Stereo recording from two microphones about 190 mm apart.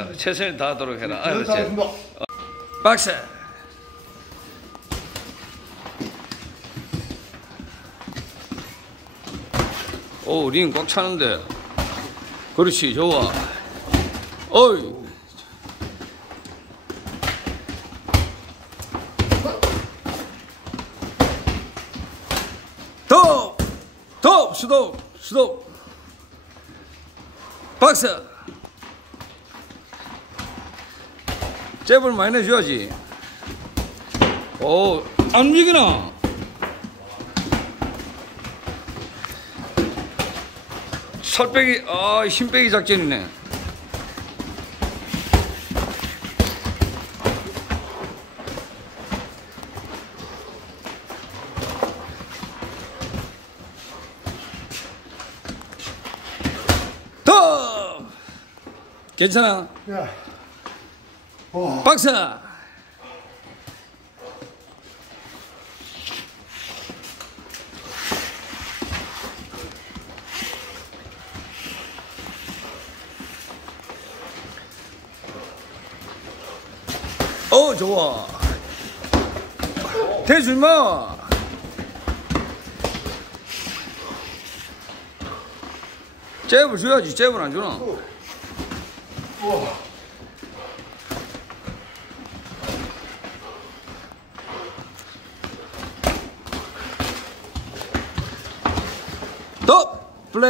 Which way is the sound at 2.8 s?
10° right (ahead or behind).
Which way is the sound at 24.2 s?
30° right (ahead or behind).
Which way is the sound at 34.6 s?
30° right (ahead or behind).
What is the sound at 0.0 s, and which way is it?
A man's voice, 5° right (ahead or behind).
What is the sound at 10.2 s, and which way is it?
Speech, 10° right (ahead or behind).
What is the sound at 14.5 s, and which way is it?
Speech, 25° right (ahead or behind).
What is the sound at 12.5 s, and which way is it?
Speech, 25° right (ahead or behind).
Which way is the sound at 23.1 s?
15° right (ahead or behind).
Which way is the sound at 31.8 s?
25° right (ahead or behind).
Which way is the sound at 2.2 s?
5° right (ahead or behind).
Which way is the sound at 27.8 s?
15° right (ahead or behind).